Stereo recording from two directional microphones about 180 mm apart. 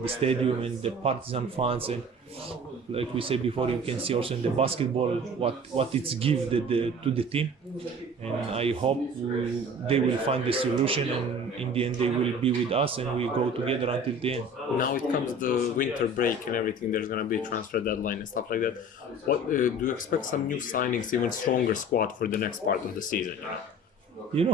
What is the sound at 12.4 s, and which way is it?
Speech, 30° right (ahead or behind).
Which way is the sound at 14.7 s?
50° left (ahead or behind).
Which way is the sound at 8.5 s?
35° right (ahead or behind).